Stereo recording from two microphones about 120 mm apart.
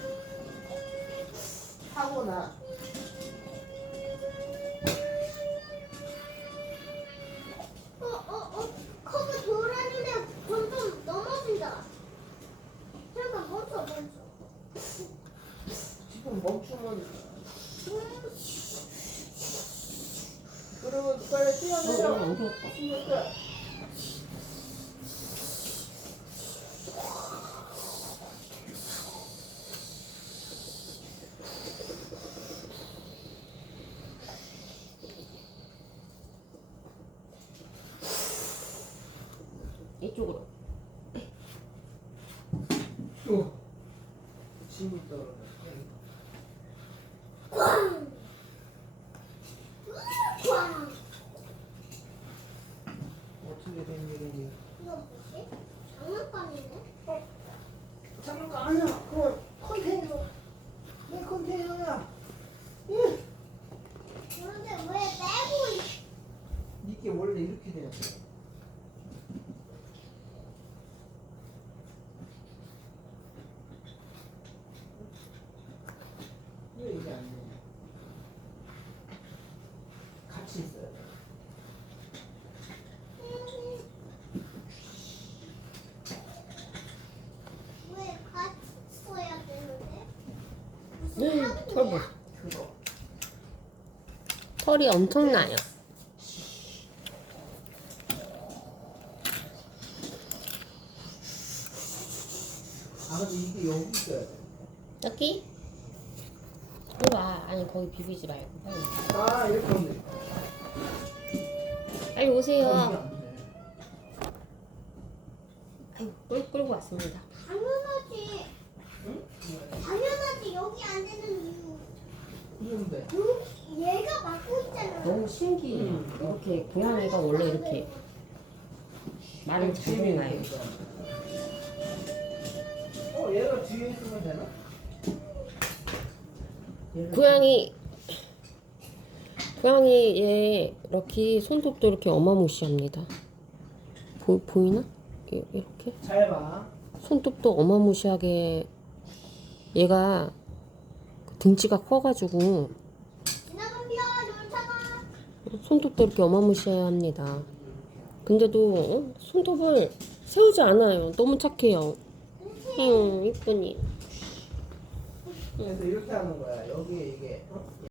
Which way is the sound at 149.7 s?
30° left (ahead or behind).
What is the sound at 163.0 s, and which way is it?
A woman's voice, 65° left (ahead or behind).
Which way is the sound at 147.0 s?
35° left (ahead or behind).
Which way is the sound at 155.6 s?
50° left (ahead or behind).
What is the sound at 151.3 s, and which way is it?
A woman's voice, 30° left (ahead or behind).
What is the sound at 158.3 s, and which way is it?
A woman's voice, 55° left (ahead or behind).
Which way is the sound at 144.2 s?
35° left (ahead or behind).